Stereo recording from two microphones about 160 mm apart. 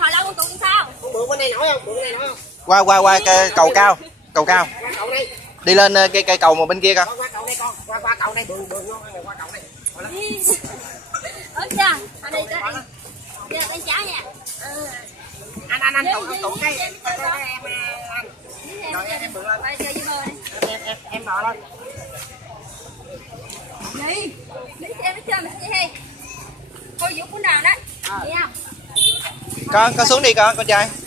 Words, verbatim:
Hồi lâu con tụi sao? Con bự bên này nổi không? Bự bên này nổi không? Qua qua qua cây cầu cao, cầu cao. Qua cầu đây. Đi lên cây cây cầu mà bên kia con. Qua cầu đây con, qua qua cầu đây bự bự ngon này, qua cầu đây. Ớt chưa? Anh đi tới. Đi tay trái nha. Anh anh anh tụi tụi cái em anh. Rồi em bự lên. Quay chơi với bơ đi. Em em em bò lên. Đi. Đi chơi nó chơi mình đi hay. Cô Vũ cuốn nào đó. Đi không? Con con xuống đi con, con trai.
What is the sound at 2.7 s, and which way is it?
A man's voice, centre (ahead or behind).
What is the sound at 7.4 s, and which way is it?
Speech, 30° left (ahead or behind).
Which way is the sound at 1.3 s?
40° left (ahead or behind).